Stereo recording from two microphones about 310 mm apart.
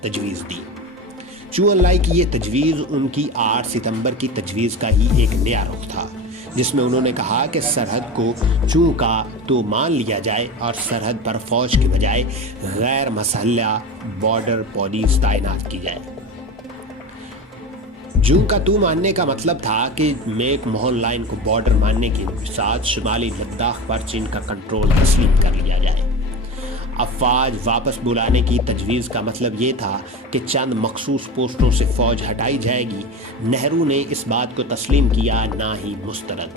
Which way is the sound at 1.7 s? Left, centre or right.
Right.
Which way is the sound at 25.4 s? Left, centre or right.
Right.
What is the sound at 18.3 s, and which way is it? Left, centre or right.
Speech, centre.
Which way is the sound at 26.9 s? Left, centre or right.
Right.